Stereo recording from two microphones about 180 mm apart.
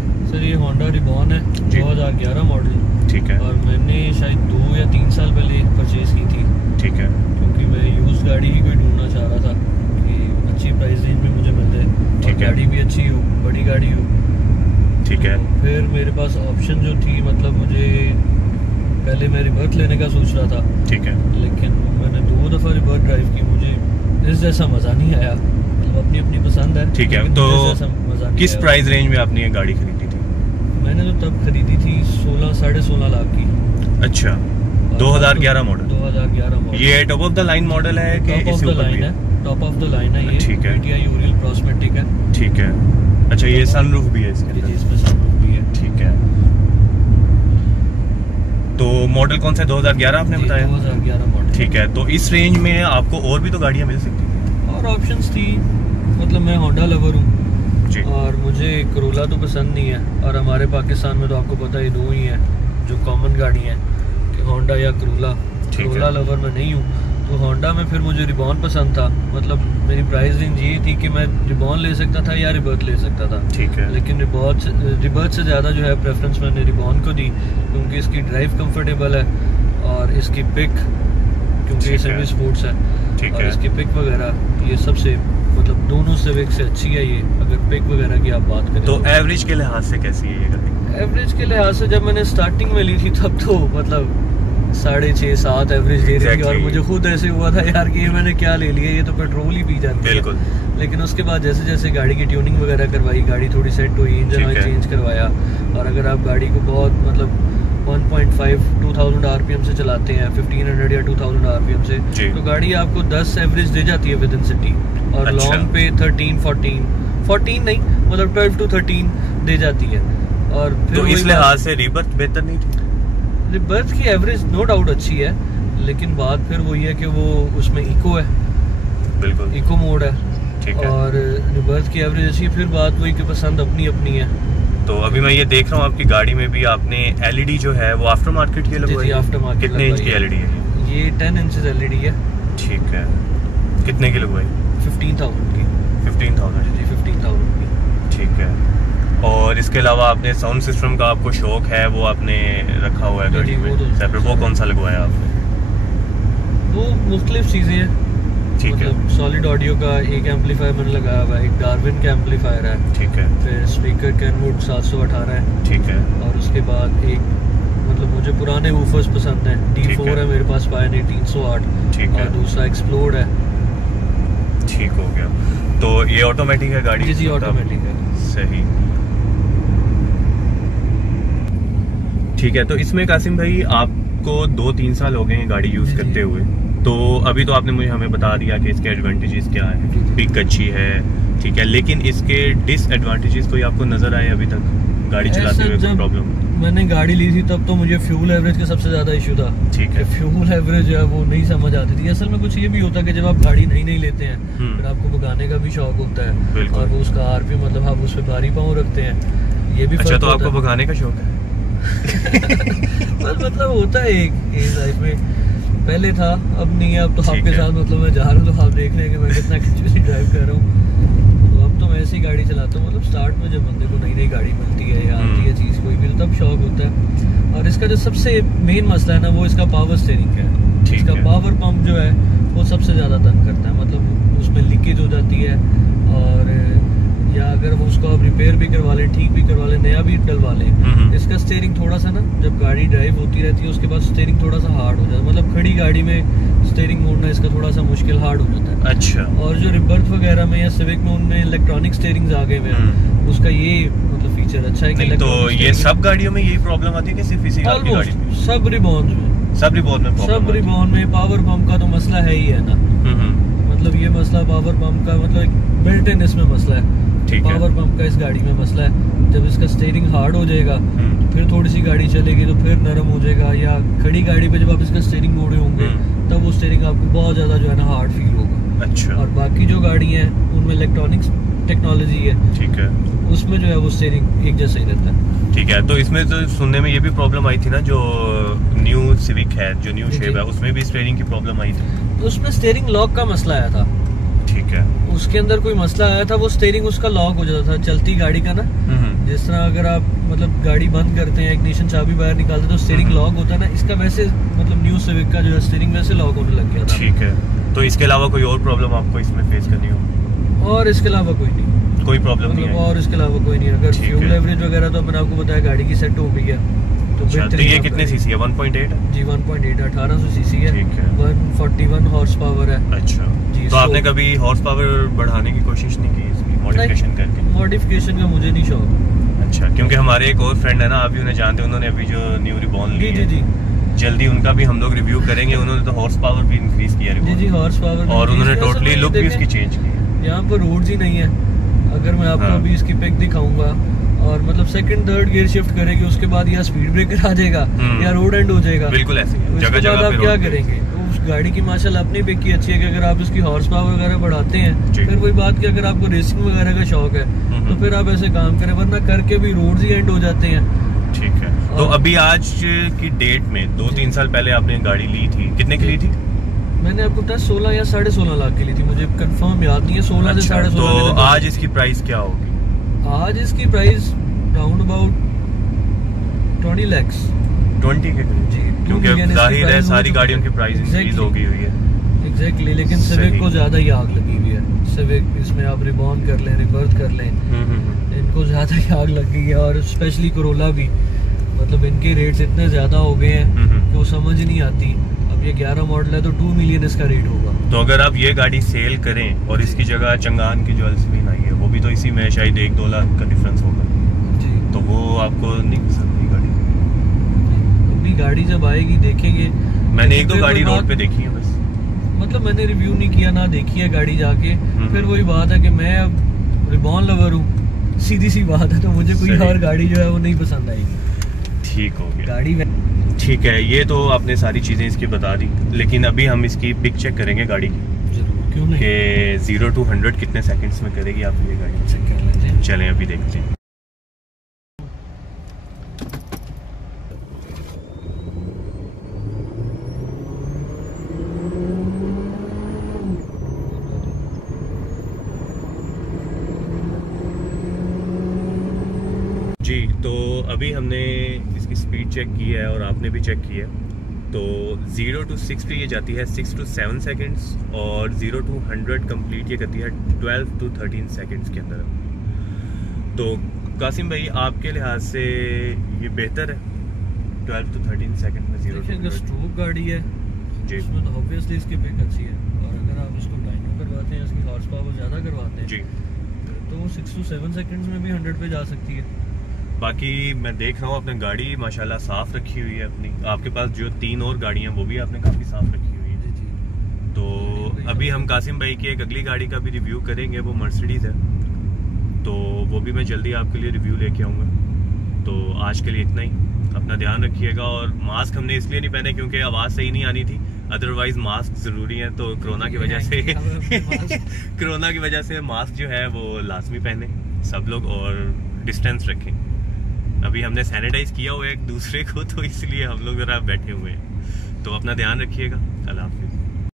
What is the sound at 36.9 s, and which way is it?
Speech, 5° right (ahead or behind).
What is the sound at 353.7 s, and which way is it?
Speech, 25° left (ahead or behind).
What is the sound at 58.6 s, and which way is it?
Speech, 25° left (ahead or behind).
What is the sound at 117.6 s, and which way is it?
Speech, 20° left (ahead or behind).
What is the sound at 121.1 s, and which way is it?
Speech, 15° right (ahead or behind).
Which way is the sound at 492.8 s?
10° right (ahead or behind).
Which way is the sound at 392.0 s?
20° left (ahead or behind).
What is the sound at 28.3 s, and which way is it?
Speech, 5° right (ahead or behind).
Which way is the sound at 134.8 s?
10° right (ahead or behind).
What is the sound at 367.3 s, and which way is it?
Speech, 20° left (ahead or behind).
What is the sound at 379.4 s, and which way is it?
Speech, 15° right (ahead or behind).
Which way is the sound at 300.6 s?
25° left (ahead or behind).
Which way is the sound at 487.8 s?
10° right (ahead or behind).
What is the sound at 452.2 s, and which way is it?
Speech, 10° right (ahead or behind).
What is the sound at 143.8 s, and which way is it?
Speech, 10° right (ahead or behind).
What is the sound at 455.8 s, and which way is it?
Speech, 5° right (ahead or behind).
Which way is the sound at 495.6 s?
5° right (ahead or behind).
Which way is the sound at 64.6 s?
30° left (ahead or behind).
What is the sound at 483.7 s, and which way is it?
Speech, 10° right (ahead or behind).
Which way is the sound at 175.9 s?
10° right (ahead or behind).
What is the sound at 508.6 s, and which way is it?
Speech, 5° right (ahead or behind).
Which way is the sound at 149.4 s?
10° right (ahead or behind).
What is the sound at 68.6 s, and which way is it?
Speech, 30° left (ahead or behind).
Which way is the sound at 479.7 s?
10° right (ahead or behind).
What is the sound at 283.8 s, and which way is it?
Speech, 30° left (ahead or behind).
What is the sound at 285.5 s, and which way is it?
Speech, 10° right (ahead or behind).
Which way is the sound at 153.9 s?
5° right (ahead or behind).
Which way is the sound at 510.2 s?
10° right (ahead or behind).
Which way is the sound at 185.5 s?
5° right (ahead or behind).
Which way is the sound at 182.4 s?
10° right (ahead or behind).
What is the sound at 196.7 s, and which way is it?
Speech, 20° left (ahead or behind).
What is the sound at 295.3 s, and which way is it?
Speech, 30° left (ahead or behind).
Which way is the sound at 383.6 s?
20° left (ahead or behind).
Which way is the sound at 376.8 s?
20° left (ahead or behind).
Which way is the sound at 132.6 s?
25° left (ahead or behind).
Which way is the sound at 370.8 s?
15° right (ahead or behind).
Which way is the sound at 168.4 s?
25° left (ahead or behind).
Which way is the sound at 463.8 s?
5° right (ahead or behind).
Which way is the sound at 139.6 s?
10° right (ahead or behind).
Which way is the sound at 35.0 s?
5° right (ahead or behind).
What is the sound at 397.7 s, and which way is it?
Speech, 10° right (ahead or behind).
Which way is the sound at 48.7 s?
Centre (ahead or behind).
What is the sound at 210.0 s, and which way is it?
Speech, 10° right (ahead or behind).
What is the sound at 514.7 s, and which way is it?
Speech, 5° right (ahead or behind).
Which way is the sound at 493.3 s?
10° right (ahead or behind).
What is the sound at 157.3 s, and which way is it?
Speech, 25° left (ahead or behind).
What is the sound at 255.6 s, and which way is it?
Speech, 10° right (ahead or behind).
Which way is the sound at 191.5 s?
5° right (ahead or behind).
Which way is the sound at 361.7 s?
15° right (ahead or behind).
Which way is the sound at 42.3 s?
10° right (ahead or behind).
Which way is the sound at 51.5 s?
5° right (ahead or behind).